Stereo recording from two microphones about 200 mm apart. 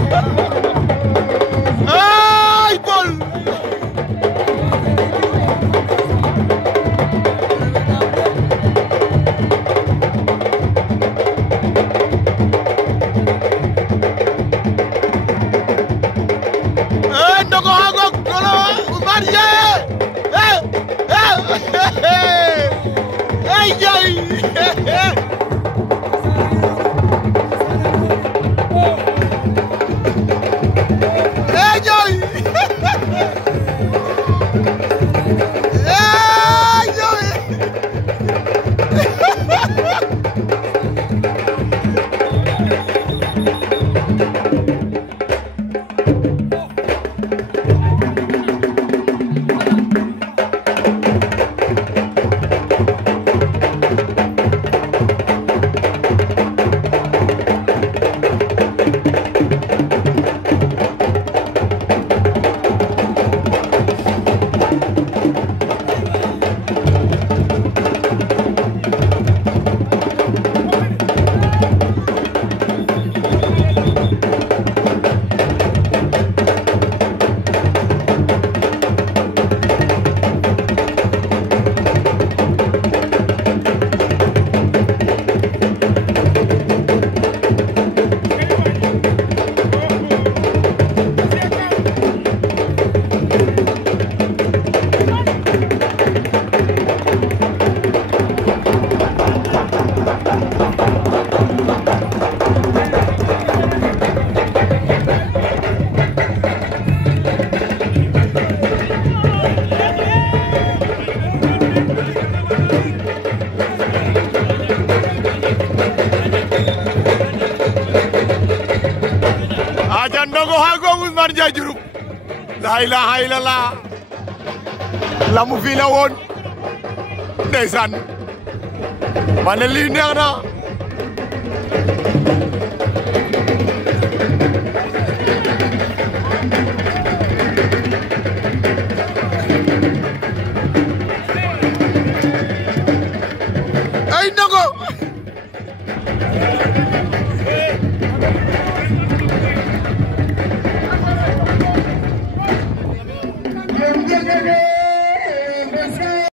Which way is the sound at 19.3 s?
15° right (ahead or behind).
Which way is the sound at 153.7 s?
55° right (ahead or behind).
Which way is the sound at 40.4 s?
45° left (ahead or behind).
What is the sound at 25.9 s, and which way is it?
Music, 25° left (ahead or behind).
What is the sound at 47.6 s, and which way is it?
Music, 50° left (ahead or behind).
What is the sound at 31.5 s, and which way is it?
Music, centre (ahead or behind).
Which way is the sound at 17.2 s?
15° right (ahead or behind).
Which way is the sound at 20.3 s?
15° right (ahead or behind).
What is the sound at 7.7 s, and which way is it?
Music, 30° left (ahead or behind).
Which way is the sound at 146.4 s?
55° right (ahead or behind).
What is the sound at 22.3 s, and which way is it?
Music, 20° right (ahead or behind).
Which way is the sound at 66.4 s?
40° left (ahead or behind).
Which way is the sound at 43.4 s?
50° left (ahead or behind).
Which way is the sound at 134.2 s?
60° right (ahead or behind).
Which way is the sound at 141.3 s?
65° right (ahead or behind).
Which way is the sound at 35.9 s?
Centre (ahead or behind).